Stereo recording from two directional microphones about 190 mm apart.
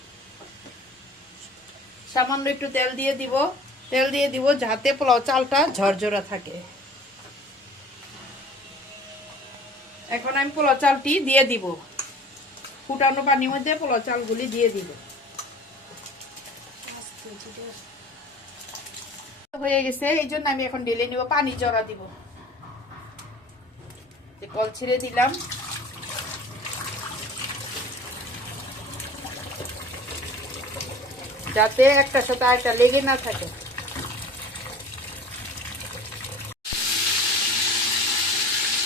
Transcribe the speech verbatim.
সামান্য একটু তেল দিয়ে দিব, তেল দিয়ে দিব যাতে পোলাও চালটা ঝরঝরা থাকে। এখন আমি পোলাও চালটি দিয়ে দিব, ফুটানো পানির মধ্যে পোলাও চালগুলি দিয়ে দিব। হয়ে গেছে, এই জন্য আমি এখন ঢেলে নিব, পানি জড়া দিব। কল ছেড়ে দিলাম, যাতে একটা সাথে একটা লেগে না থাকে।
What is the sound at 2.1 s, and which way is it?
A woman's voice, 15° left (ahead or behind).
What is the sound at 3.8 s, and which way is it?
A woman's voice, centre (ahead or behind).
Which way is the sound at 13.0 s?
40° left (ahead or behind).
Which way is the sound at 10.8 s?
5° left (ahead or behind).